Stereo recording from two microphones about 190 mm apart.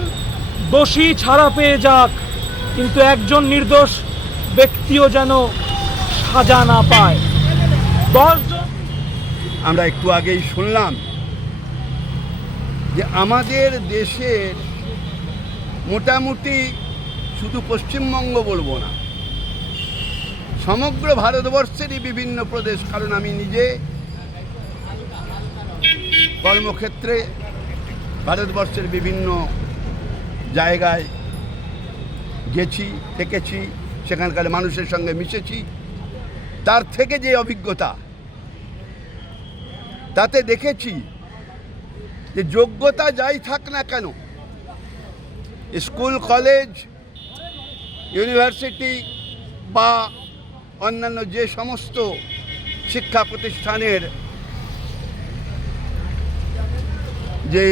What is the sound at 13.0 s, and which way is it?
Speech, 15° right (ahead or behind).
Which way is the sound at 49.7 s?
15° right (ahead or behind).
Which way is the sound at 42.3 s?
15° right (ahead or behind).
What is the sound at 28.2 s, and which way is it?
Speech, 15° right (ahead or behind).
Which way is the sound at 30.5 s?
15° right (ahead or behind).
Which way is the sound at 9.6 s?
10° right (ahead or behind).